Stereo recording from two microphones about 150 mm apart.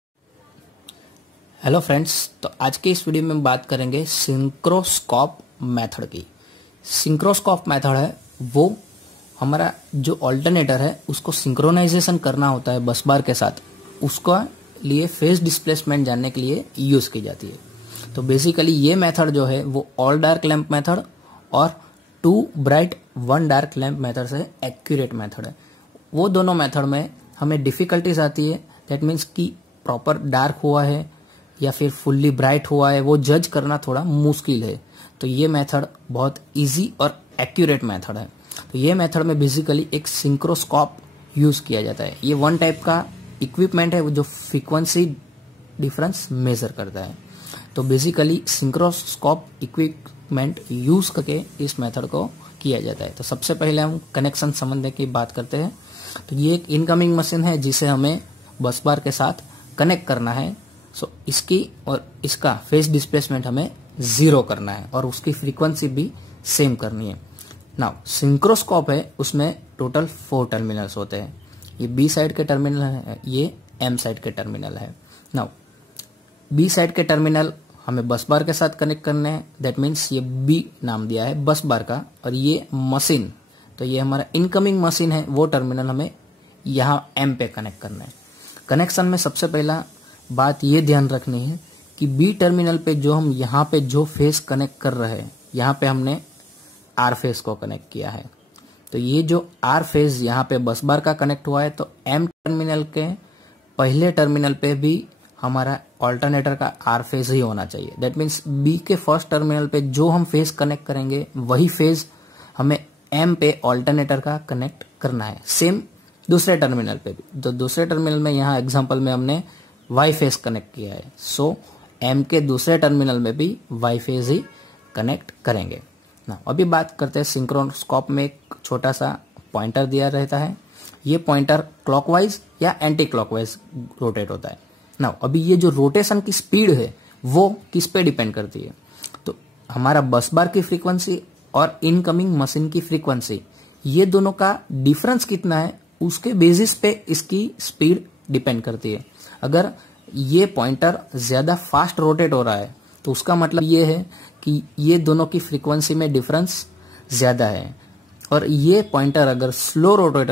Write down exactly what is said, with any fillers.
Hello friends, तो आज के इस वीडियो में हम बात करेंगे सिंक्रोस्कोप मेथड की। सिंक्रोस्कोप मेथड है वो हमारा जो ऑल्टरनेटर है उसको सिंक्रोनाइजेशन करना होता है बस बार के साथ, उसका लिए फेज डिस्प्लेसमेंट जानने के लिए यूज की जाती है। तो बेसिकली ये मेथड जो है वो ऑल डार्क लैंप मेथड और to bright one dark lamp method से एक्यूरेट मेथड है। वो दोनों मेथड में हमें डिफिकल्टीज आती है, दैट मीन्स कि प्रॉपर डार्क हुआ है या फिर फुल्ली ब्राइट हुआ है वो जज करना थोड़ा मुश्किल है। तो ये मेथड बहुत इजी और एक्यूरेट मेथड है। तो ये मेथड में बेसिकली एक सिंक्रोस्कोप यूज किया जाता है। ये वन टाइप का इक्विपमेंट है जो फ्रीक्वेंसी डिफरेंस मेजर करता है। तो बेसिकली सिंक्रोस्कोप इक्विपमेंट यूज करके इस मेथड को किया जाता है। तो सबसे पहले हम कनेक्शन संबंध की बात करते हैं। तो ये एक इनकमिंग मशीन है जिसे हमें बस बार के साथ कनेक्ट करना है। सो so, इसकी और इसका फेज डिस्प्लेसमेंट हमें जीरो करना है और उसकी फ्रीक्वेंसी भी सेम करनी है। नाउ सिंक्रोस्कोप है, उसमें टोटल फोर टर्मिनल्स होते हैं। ये बी साइड के टर्मिनल है, ये एम साइड के टर्मिनल है। नाउ बी साइड के टर्मिनल हमें बस बार के साथ कनेक्ट करने हैं, दैट मीन्स ये बी नाम दिया है बस बार का। और ये मशीन, तो ये हमारा इनकमिंग मशीन है, वो टर्मिनल हमें यहाँ एम पे कनेक्ट करना है। कनेक्शन में सबसे पहला बात ये ध्यान रखनी है कि बी टर्मिनल पे जो हम यहाँ पे जो फेस कनेक्ट कर रहे हैं, यहाँ पे हमने आर फेस को कनेक्ट किया है। तो ये जो आर फेस यहाँ पे बस बार का कनेक्ट हुआ है, तो एम टर्मिनल के पहले टर्मिनल पे भी हमारा ऑल्टरनेटर का आर फेस ही होना चाहिए। दैट मीन्स बी के फर्स्ट टर्मिनल पे जो हम फेस कनेक्ट करेंगे वही फेस हमें एम पे ऑल्टरनेटर का कनेक्ट करना है। सेम दूसरे टर्मिनल पे भी। तो दूसरे टर्मिनल में यहाँ एग्जाम्पल में हमने वाई फेस कनेक्ट किया है, सो एम के दूसरे टर्मिनल में भी वाई फेस ही कनेक्ट करेंगे ना। अभी बात करते हैं सिंक्रोस्कोप में एक छोटा सा पॉइंटर दिया रहता है। ये पॉइंटर क्लॉकवाइज या एंटी क्लॉकवाइज रोटेट होता है ना। अभी ये जो रोटेशन की स्पीड है वो किस पे डिपेंड करती है, तो हमारा बस बार की फ्रीक्वेंसी और इनकमिंग मशीन की फ्रीक्वेंसी, ये दोनों का डिफरेंस कितना है उसके बेसिस पे इसकी स्पीड डिपेंड करती है। अगर ये पॉइंटर ज्यादा फास्ट रोटेट हो रहा है तो उसका मतलब ये है कि ये दोनों की फ्रीक्वेंसी में डिफरेंस ज्यादा है। और ये पॉइंटर अगर स्लो रोटेट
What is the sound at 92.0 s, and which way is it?
Speech, 25° left (ahead or behind).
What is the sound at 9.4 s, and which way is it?
Speech, 35° left (ahead or behind).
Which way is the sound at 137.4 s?
25° left (ahead or behind).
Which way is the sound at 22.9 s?
25° left (ahead or behind).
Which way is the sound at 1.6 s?
35° left (ahead or behind).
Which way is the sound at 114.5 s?
25° left (ahead or behind).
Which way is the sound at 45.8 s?
20° left (ahead or behind).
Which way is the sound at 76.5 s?
25° left (ahead or behind).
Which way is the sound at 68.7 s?
25° left (ahead or behind).